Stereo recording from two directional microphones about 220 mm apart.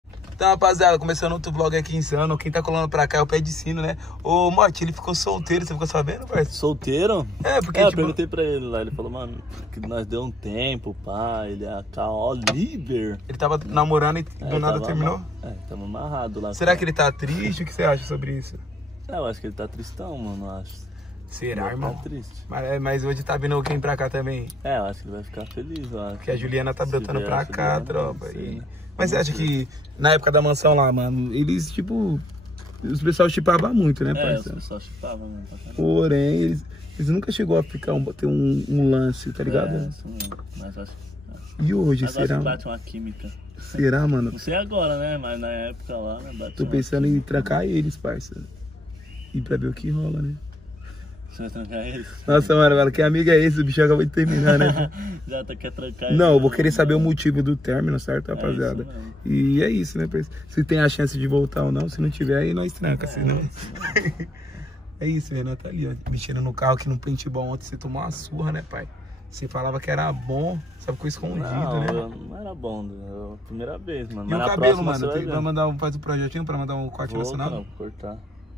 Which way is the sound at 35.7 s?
25° right (ahead or behind).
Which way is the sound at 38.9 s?
5° right (ahead or behind).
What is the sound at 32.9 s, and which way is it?
Speech, centre (ahead or behind).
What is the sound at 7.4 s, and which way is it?
Speech, 5° right (ahead or behind).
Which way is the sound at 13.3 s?
Centre (ahead or behind).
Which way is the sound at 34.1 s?
45° right (ahead or behind).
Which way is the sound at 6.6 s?
15° right (ahead or behind).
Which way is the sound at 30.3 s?
45° right (ahead or behind).